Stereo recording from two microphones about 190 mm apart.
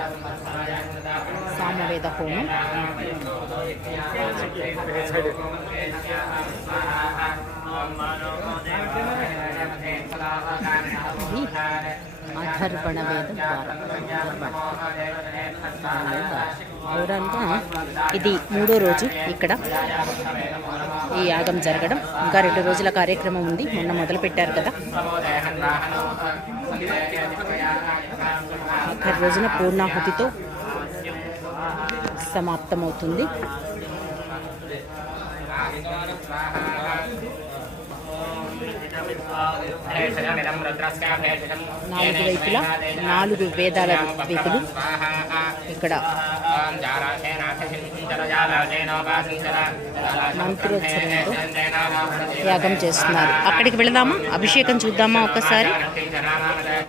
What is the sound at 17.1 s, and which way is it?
Speech, 15° right (ahead or behind).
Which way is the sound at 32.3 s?
10° right (ahead or behind).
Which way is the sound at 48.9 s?
5° right (ahead or behind).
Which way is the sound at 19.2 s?
10° right (ahead or behind).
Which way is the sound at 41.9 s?
25° right (ahead or behind).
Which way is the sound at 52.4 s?
5° right (ahead or behind).